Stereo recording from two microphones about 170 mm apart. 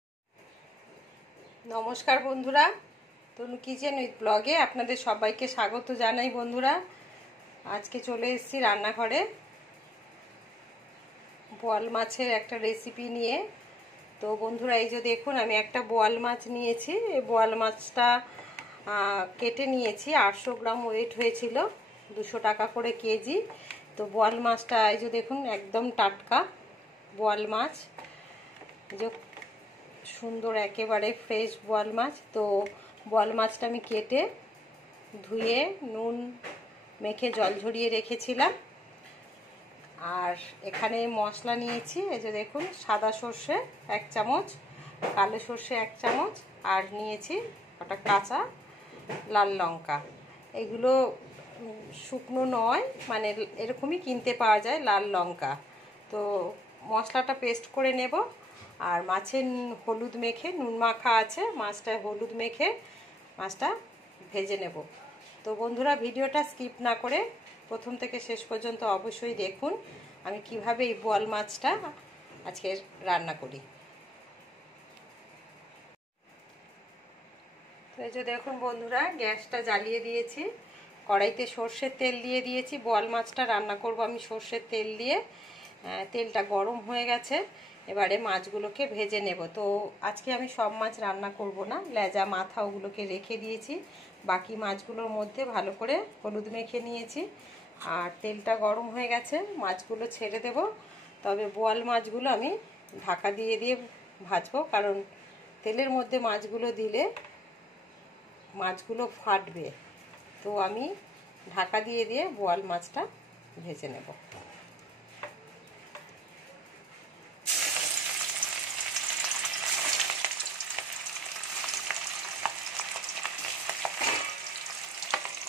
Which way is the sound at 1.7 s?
5° left (ahead or behind).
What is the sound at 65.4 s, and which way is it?
Speech, 5° left (ahead or behind).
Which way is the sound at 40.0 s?
10° left (ahead or behind).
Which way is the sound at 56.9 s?
5° left (ahead or behind).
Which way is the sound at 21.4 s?
10° left (ahead or behind).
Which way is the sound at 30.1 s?
10° left (ahead or behind).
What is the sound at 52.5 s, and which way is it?
A woman's voice, centre (ahead or behind).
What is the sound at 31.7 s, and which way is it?
Speech, 5° left (ahead or behind).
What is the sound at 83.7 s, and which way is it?
A woman's voice, centre (ahead or behind).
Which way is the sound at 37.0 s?
10° left (ahead or behind).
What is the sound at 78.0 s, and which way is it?
Speech, centre (ahead or behind).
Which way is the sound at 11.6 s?
5° left (ahead or behind).